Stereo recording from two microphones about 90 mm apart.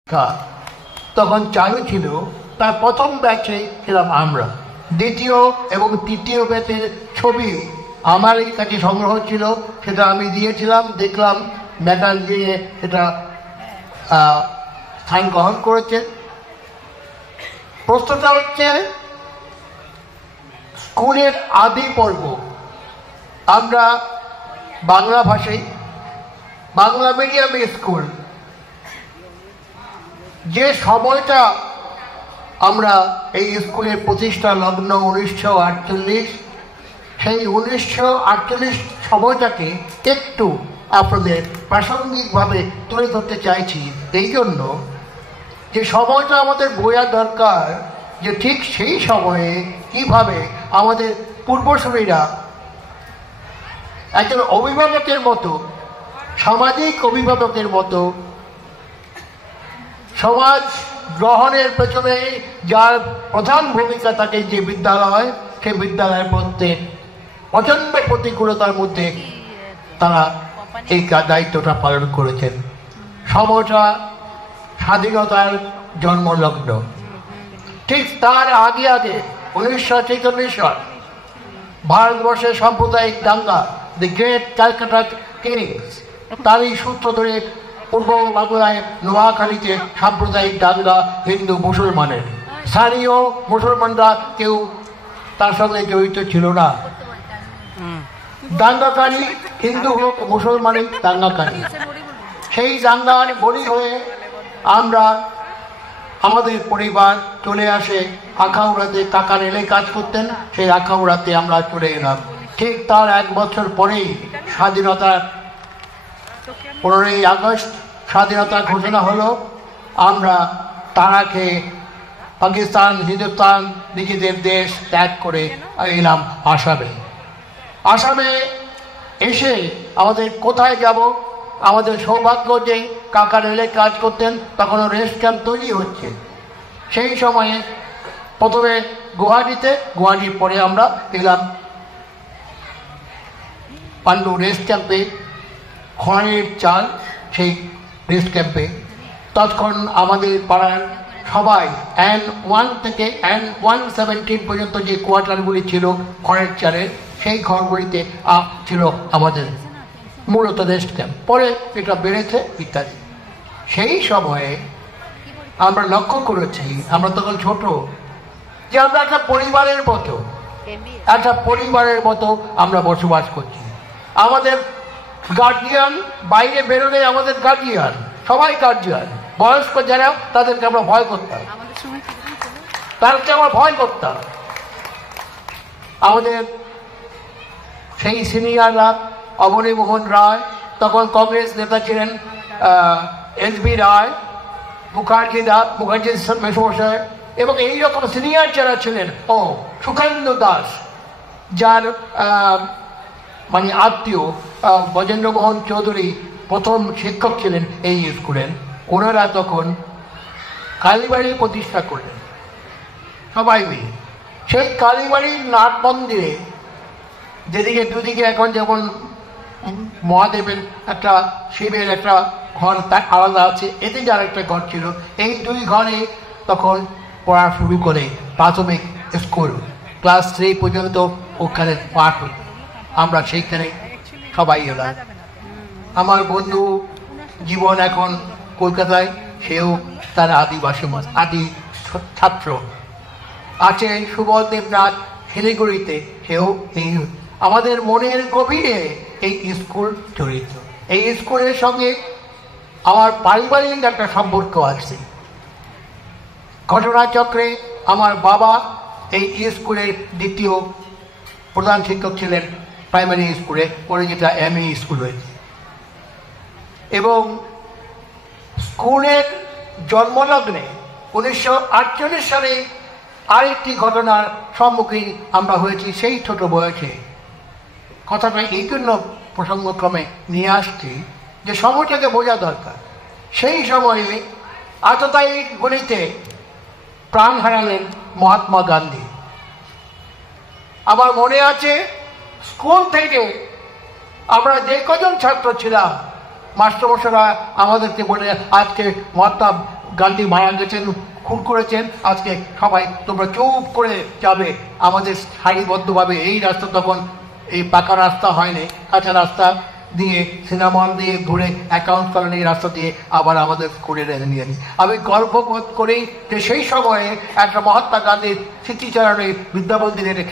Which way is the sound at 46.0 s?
45° right (ahead or behind).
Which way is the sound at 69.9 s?
45° right (ahead or behind).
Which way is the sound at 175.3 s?
25° right (ahead or behind).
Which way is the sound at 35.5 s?
45° right (ahead or behind).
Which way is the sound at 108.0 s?
40° right (ahead or behind).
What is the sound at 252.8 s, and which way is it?
A man's voice, 5° left (ahead or behind).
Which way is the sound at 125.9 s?
45° right (ahead or behind).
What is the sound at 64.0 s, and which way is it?
A man's voice, 5° left (ahead or behind).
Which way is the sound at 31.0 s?
45° right (ahead or behind).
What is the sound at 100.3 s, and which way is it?
A man's voice, centre (ahead or behind).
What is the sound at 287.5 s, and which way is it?
A woman's voice, 40° right (ahead or behind).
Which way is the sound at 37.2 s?
45° right (ahead or behind).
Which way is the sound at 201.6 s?
5° left (ahead or behind).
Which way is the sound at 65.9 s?
45° right (ahead or behind).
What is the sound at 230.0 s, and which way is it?
A man's voice, centre (ahead or behind).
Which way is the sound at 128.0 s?
40° right (ahead or behind).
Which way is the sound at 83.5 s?
45° right (ahead or behind).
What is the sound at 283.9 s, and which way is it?
A man's voice, 40° right (ahead or behind).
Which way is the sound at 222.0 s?
5° left (ahead or behind).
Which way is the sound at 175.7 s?
45° right (ahead or behind).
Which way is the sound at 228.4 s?
5° left (ahead or behind).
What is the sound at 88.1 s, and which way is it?
A man's voice, 50° right (ahead or behind).